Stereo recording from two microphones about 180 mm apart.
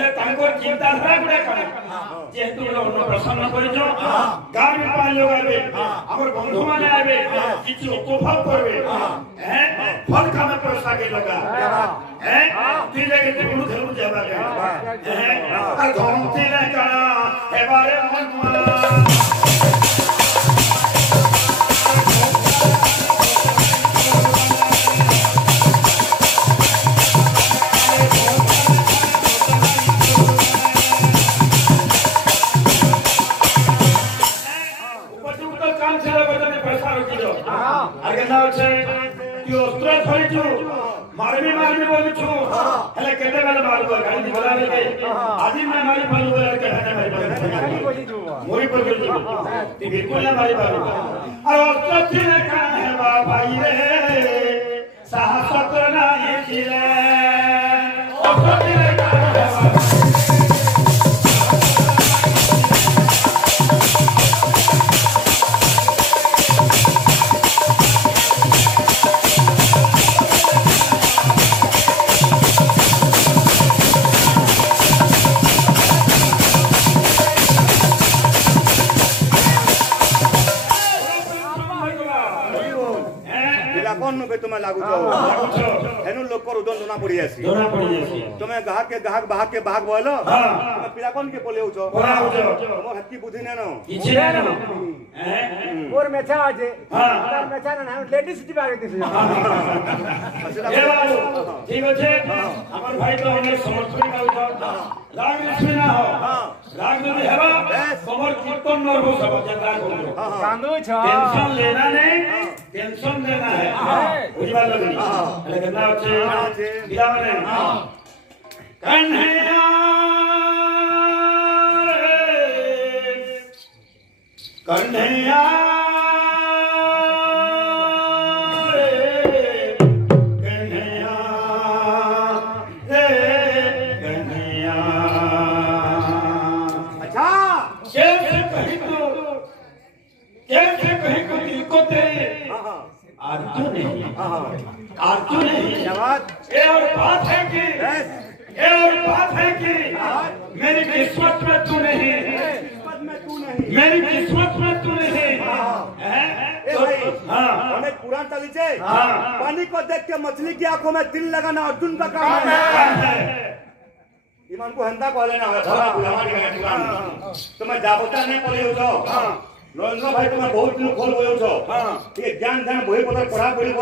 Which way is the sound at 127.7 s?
30° right (ahead or behind).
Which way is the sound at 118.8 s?
30° right (ahead or behind).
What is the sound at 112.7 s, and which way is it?
Speech, 30° right (ahead or behind).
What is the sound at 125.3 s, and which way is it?
Music, 30° right (ahead or behind).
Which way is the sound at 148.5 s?
30° right (ahead or behind).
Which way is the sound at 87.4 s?
30° right (ahead or behind).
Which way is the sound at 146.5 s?
30° right (ahead or behind).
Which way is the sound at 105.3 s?
30° right (ahead or behind).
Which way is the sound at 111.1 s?
30° right (ahead or behind).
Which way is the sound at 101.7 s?
30° right (ahead or behind).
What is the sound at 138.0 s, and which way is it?
Music, 30° right (ahead or behind).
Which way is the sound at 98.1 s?
Centre (ahead or behind).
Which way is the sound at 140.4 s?
30° right (ahead or behind).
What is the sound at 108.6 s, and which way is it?
Speech, 30° right (ahead or behind).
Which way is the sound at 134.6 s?
30° right (ahead or behind).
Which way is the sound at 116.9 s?
30° right (ahead or behind).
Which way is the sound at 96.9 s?
30° right (ahead or behind).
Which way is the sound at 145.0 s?
30° right (ahead or behind).